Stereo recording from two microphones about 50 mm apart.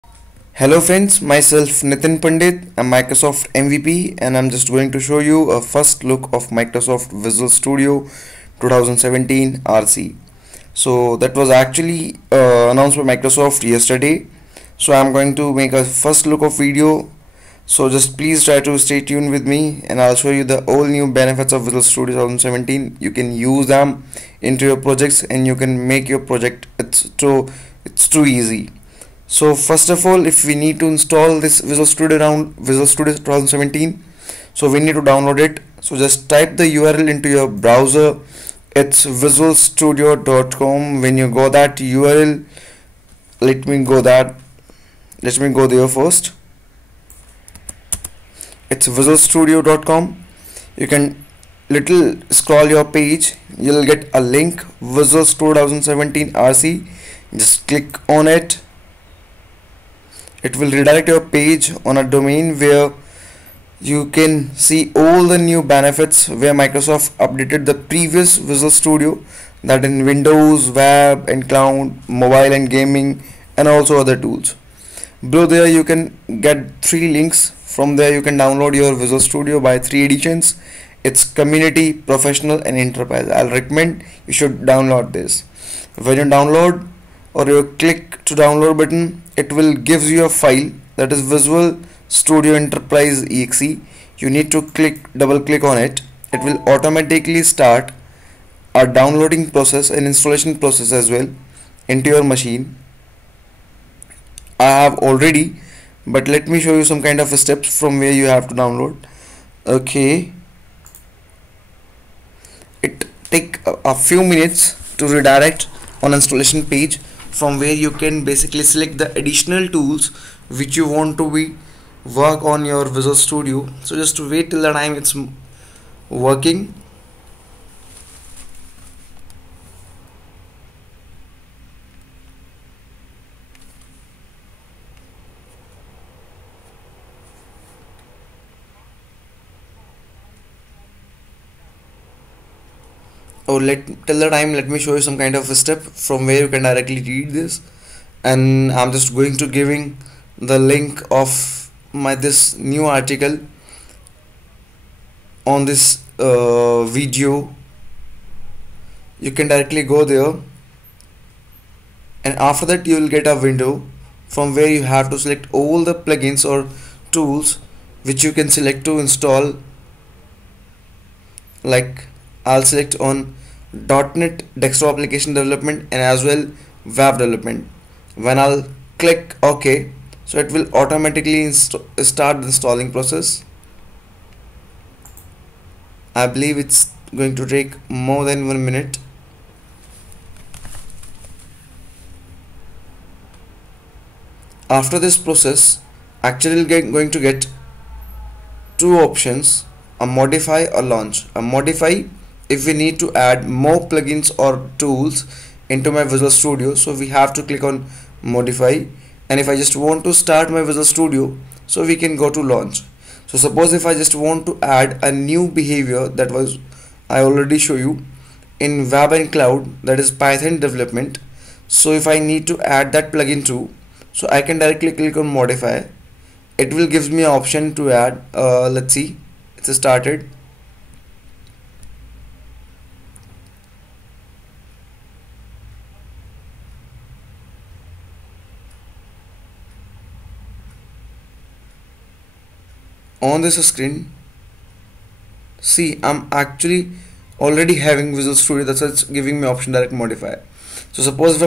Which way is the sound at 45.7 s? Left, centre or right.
Centre.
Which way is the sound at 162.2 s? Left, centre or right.
Centre.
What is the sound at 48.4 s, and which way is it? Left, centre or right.
Speech, centre.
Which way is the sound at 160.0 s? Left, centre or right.
Centre.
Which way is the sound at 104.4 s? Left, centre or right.
Centre.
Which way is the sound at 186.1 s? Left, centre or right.
Centre.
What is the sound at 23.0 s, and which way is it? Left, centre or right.
Speech, centre.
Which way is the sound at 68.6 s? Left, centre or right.
Centre.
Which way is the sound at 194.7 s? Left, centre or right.
Centre.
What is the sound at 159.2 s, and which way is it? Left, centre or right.
A man's voice, centre.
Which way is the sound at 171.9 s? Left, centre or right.
Centre.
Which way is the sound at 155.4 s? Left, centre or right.
Centre.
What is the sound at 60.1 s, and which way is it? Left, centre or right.
Speech, centre.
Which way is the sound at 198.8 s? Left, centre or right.
Centre.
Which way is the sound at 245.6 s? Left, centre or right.
Centre.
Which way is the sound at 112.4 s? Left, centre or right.
Centre.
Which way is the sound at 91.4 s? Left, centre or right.
Centre.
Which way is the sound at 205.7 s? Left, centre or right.
Centre.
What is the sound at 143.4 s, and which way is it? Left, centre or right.
A man's voice, centre.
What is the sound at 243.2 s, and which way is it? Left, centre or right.
Speech, centre.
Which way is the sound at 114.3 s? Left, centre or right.
Centre.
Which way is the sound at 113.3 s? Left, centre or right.
Centre.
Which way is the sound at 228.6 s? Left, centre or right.
Centre.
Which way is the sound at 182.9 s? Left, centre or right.
Centre.